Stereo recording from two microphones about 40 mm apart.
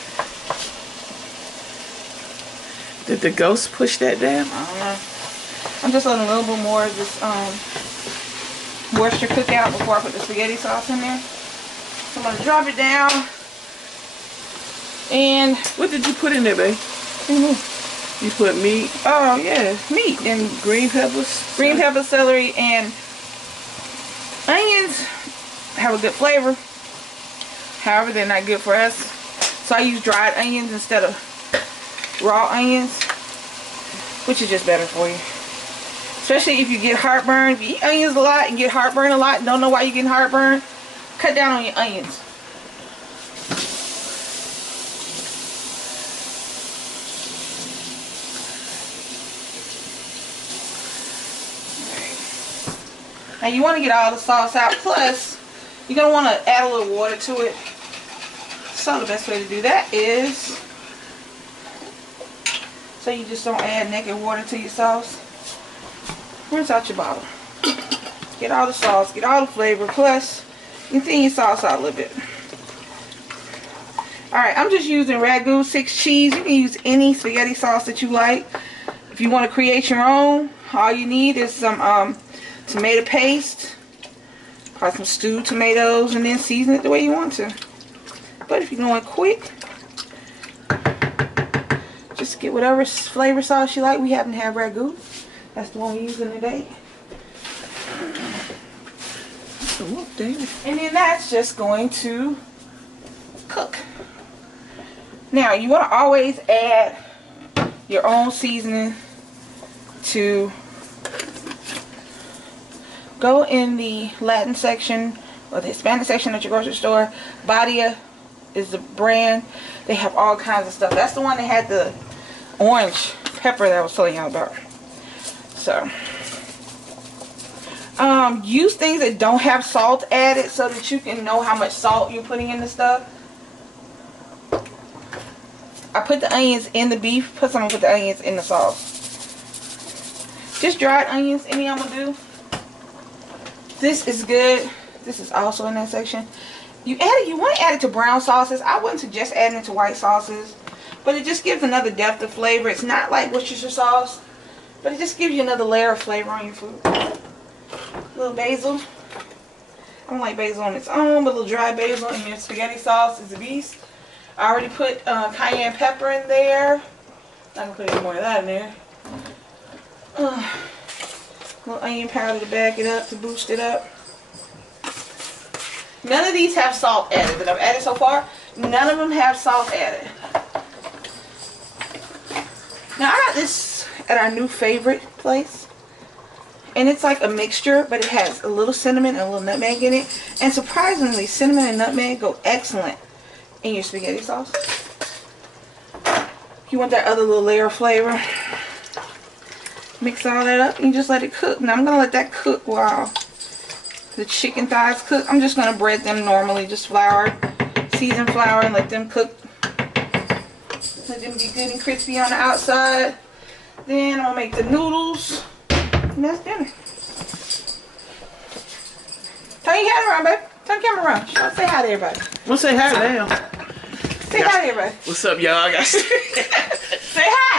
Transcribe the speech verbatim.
Did the ghost push that down? I don't know. I'm just letting a little bit more of this um, moisture cook out before I put the spaghetti sauce in there. So I'm going to drop it down. And what did you put in there, babe? Mm-hmm. You put meat? Oh, yeah, meat. And green peppers? Green peppers, celery, and onions have a good flavor. However, they're not good for us. So I use dried onions instead of raw onions, which is just better for you. Especially if you get heartburn. If you eat onions a lot and get heartburn a lot and don't know why you're getting heartburn, cut down on your onions. Now you want to get all the sauce out, plus you're going to want to add a little water to it. So the best way to do that is, so you just don't add naked water to your sauce. Rinse out your bottle. Get all the sauce, get all the flavor, plus you can thin your sauce out a little bit. Alright, I'm just using Ragu six cheese. You can use any spaghetti sauce that you like. If you want to create your own, all you need is some um, tomato paste, probably some stewed tomatoes, and then season it the way you want to. But if you're going quick, just get whatever flavor sauce you like. We happen to have Ragu. That's the one we're using today. Oh, David. And then that's just going to cook. Now, you want to always add your own seasoning to go in the Latin section or the Hispanic section at your grocery store. Badia is the brand. They have all kinds of stuff. That's the one that had the orange pepper that I was telling you about. So, um, use things that don't have salt added so that you can know how much salt you're putting in the stuff. I put the onions in the beef, plus I'm going to put the onions in the sauce. Just dried onions, any I'm going to do. This is good. This is also in that section. You add it, you want to add it to brown sauces. I wouldn't suggest adding it to white sauces, but it just gives another depth of flavor. It's not like Worcestershire sauce, but it just gives you another layer of flavor on your food. A little basil. I don't like basil on its own, but a little dry basil in your spaghetti sauce is a beast. I already put uh, cayenne pepper in there. I'm going to put any more of that in there. Uh, a little onion powder to back it up, to boost it up. None of these have salt added that I've added so far. None of them have salt added. Now, I got this at our new favorite place. And it's like a mixture, but it has a little cinnamon and a little nutmeg in it. And surprisingly, cinnamon and nutmeg go excellent in your spaghetti sauce. You want that other little layer of flavor. Mix all that up and you just let it cook. Now I'm going to let that cook while the chicken thighs cook. I'm just going to bread them normally, just flour, seasoned flour, and let them cook. Let them be good and crispy on the outside. Then I'm going to make the noodles. And that's dinner. Turn your head around, baby. Turn the camera around. Say hi to everybody. We'll say hi now. Say hi to everybody. What's up, y'all? Say hi.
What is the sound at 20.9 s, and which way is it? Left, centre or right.
Speech, centre.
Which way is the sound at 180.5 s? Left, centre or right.
Centre.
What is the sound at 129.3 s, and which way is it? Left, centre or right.
Speech, right.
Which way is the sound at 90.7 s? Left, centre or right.
Centre.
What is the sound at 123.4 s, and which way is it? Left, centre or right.
Speech, centre.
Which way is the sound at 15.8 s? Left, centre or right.
Centre.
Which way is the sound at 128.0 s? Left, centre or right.
Right.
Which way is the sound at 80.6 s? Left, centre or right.
Centre.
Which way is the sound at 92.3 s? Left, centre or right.
Right.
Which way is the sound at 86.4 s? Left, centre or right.
Right.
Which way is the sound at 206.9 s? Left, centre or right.
Centre.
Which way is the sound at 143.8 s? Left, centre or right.
Centre.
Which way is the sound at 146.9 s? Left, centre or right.
Centre.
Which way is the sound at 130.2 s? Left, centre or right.
Centre.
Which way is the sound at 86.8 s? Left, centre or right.
Centre.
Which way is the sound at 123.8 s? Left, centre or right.
Right.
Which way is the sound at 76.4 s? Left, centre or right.
Right.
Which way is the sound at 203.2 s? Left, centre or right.
Centre.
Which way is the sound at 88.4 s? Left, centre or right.
Centre.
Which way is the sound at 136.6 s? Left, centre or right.
Right.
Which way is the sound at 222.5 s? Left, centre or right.
Centre.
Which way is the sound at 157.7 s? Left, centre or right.
Centre.